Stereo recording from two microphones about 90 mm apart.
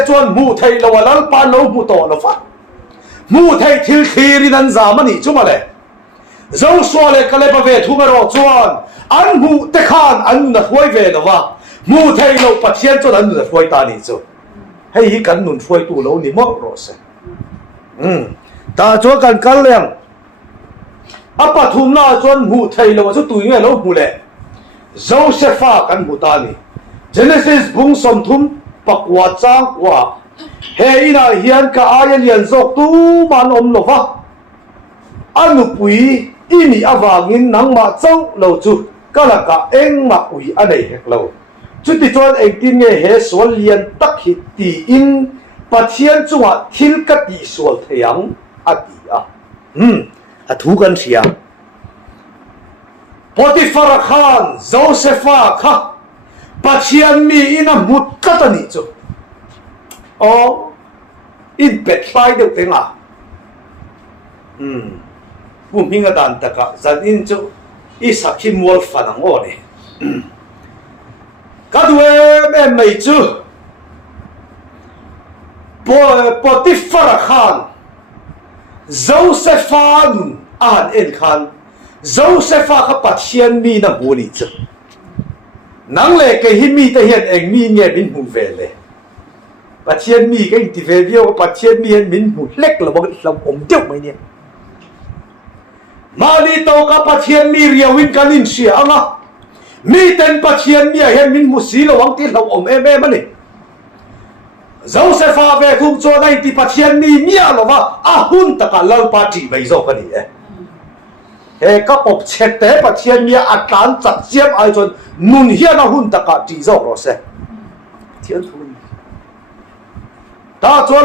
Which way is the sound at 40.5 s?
70° left (ahead or behind).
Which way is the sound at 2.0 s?
75° left (ahead or behind).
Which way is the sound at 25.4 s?
90° left.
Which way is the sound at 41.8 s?
55° left (ahead or behind).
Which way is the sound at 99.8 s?
85° left.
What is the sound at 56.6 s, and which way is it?
A man's voice, 90° left.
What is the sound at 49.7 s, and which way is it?
Owl, 35° left (ahead or behind).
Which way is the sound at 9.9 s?
65° left (ahead or behind).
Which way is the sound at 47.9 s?
40° left (ahead or behind).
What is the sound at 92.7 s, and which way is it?
A man's voice, 30° left (ahead or behind).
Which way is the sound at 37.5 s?
80° left.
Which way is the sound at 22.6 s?
60° left (ahead or behind).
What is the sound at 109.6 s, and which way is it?
Speech, 55° left (ahead or behind).